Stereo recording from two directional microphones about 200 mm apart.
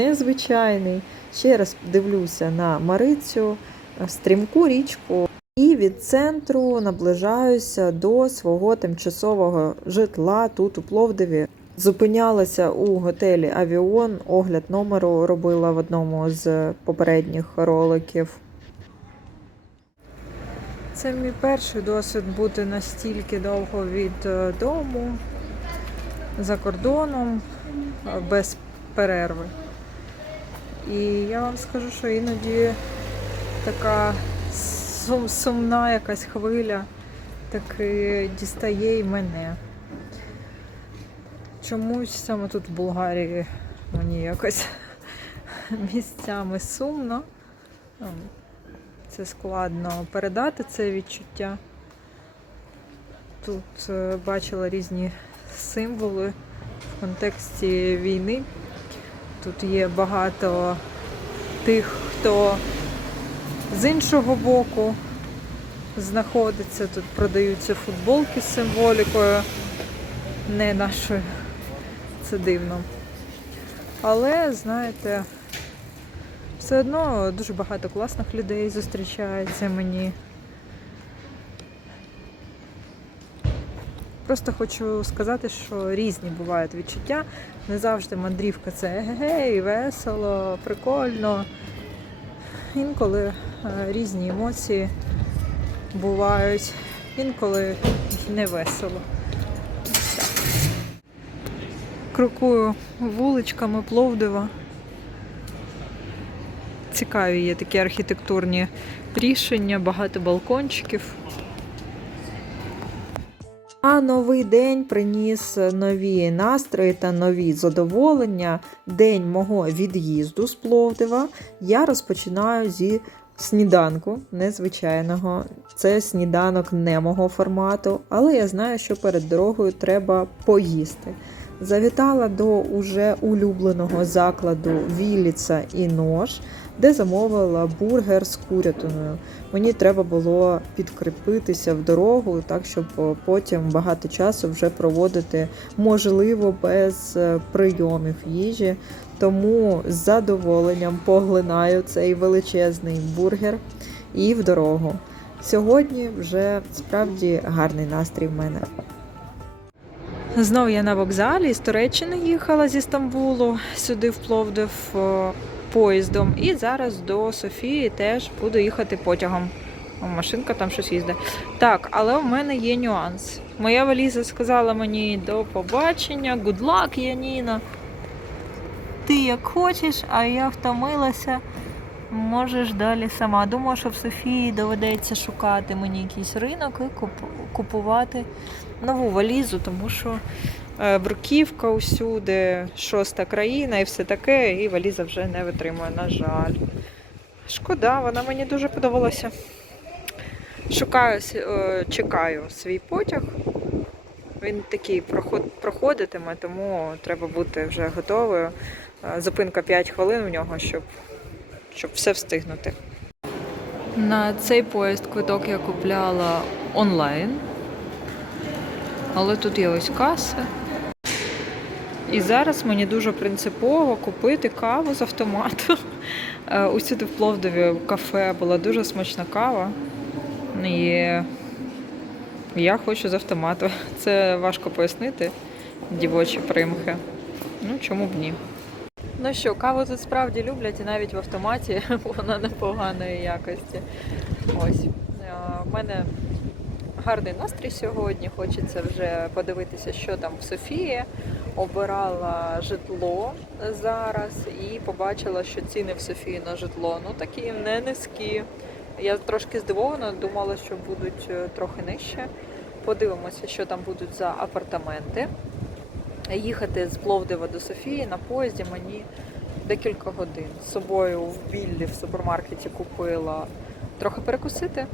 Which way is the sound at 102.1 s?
10° left (ahead or behind).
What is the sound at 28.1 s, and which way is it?
Speech, 15° left (ahead or behind).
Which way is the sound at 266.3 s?
5° left (ahead or behind).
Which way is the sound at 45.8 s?
10° left (ahead or behind).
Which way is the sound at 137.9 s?
20° right (ahead or behind).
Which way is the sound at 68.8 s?
10° left (ahead or behind).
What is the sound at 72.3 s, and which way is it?
Speech, 10° left (ahead or behind).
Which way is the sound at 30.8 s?
15° left (ahead or behind).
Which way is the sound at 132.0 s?
15° right (ahead or behind).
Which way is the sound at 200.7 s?
Centre (ahead or behind).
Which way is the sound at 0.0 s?
20° right (ahead or behind).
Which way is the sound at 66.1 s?
15° left (ahead or behind).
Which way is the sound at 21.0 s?
15° left (ahead or behind).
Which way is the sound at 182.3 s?
5° right (ahead or behind).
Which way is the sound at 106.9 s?
5° left (ahead or behind).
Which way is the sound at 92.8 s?
15° left (ahead or behind).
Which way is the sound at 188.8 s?
10° right (ahead or behind).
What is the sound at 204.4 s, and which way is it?
Speech, centre (ahead or behind).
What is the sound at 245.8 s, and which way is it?
Speech, 5° left (ahead or behind).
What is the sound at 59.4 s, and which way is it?
Speech, 10° left (ahead or behind).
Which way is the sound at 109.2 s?
Centre (ahead or behind).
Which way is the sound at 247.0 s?
Centre (ahead or behind).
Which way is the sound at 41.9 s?
10° left (ahead or behind).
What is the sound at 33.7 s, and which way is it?
Speech, 15° left (ahead or behind).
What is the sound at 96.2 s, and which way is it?
Speech, 15° left (ahead or behind).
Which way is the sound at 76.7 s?
10° left (ahead or behind).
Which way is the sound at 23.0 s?
15° left (ahead or behind).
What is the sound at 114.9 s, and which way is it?
Speech, 10° right (ahead or behind).